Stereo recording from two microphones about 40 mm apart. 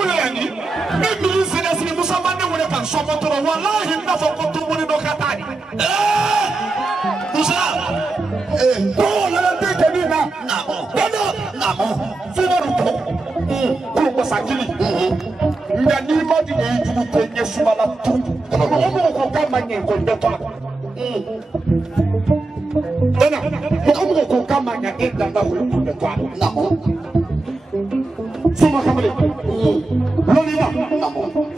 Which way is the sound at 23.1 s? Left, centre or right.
Centre.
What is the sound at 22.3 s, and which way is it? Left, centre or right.
Music, right.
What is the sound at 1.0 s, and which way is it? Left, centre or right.
Music, centre.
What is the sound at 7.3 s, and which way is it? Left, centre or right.
Music, centre.